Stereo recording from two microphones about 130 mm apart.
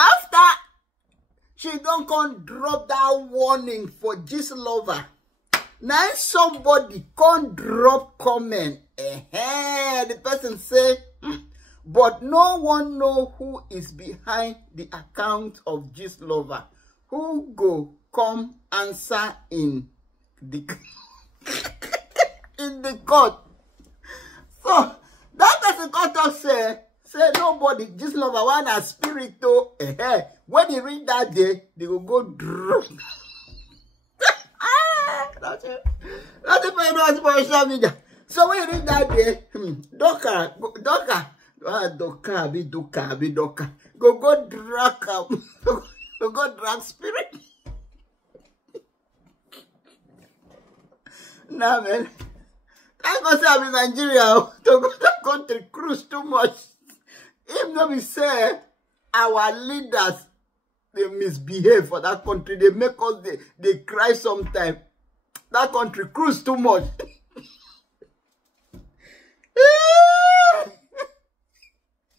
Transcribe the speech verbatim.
After she don't come drop that warning for this lover, now somebody can't drop comment. Eh, the person say, mm, but no one know who is behind the account of this lover. Who go come answer in the in the court? So that person got to say, say nobody, this lover one a spirit to eh. When they read that day, they will go drop. That's it. That's it for you know for social media. So when you read that day, hmm, Doka, Doka, ah, Doka, be Doka, be Doka. Go go drag um, go go drag spirit. Nah, man. Thank God I'm in Nigeria to go to country cruise too much. If not, we say our leaders they misbehave for that country. They make us they, they cry sometimes. That country cruise too much.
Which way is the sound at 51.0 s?
25° left (ahead or behind).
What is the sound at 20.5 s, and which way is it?
Cough, 10° left (ahead or behind).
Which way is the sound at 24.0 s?
5° left (ahead or behind).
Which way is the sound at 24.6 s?
20° left (ahead or behind).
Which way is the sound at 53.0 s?
10° left (ahead or behind).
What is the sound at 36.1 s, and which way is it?
A man's voice, centre (ahead or behind).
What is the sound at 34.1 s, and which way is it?
Hiccup, 10° left (ahead or behind).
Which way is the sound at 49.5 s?
Centre (ahead or behind).